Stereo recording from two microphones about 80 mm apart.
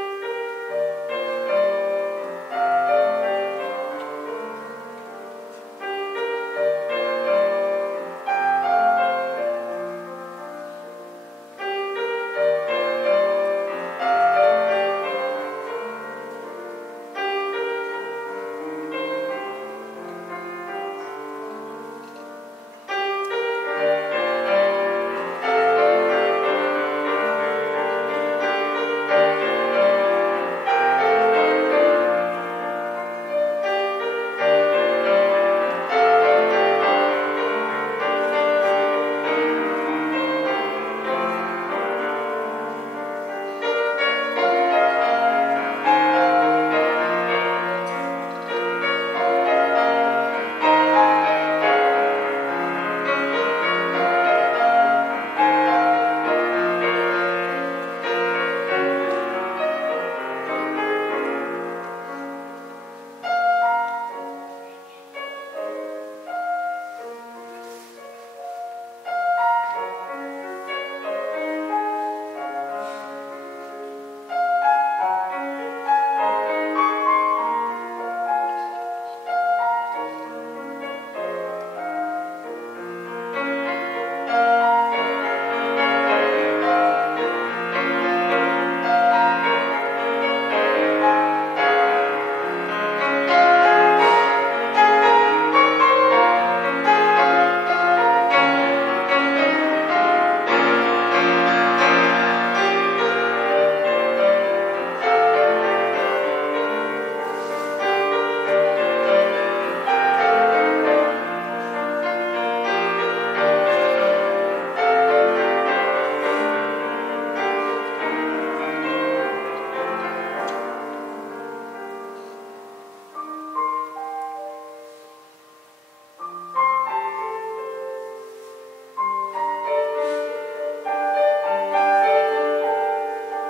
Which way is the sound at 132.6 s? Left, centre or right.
Centre.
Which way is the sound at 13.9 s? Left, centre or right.
Centre.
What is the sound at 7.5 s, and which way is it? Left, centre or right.
Music, centre.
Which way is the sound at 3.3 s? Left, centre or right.
Centre.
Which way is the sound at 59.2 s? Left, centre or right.
Centre.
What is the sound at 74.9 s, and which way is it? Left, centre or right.
Music, centre.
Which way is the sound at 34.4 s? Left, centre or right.
Centre.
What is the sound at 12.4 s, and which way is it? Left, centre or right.
Music, centre.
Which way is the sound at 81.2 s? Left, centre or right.
Centre.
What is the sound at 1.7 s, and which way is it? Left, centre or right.
Music, centre.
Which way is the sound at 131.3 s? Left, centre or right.
Centre.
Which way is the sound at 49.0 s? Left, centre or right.
Centre.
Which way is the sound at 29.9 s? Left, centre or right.
Centre.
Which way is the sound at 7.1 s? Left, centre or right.
Centre.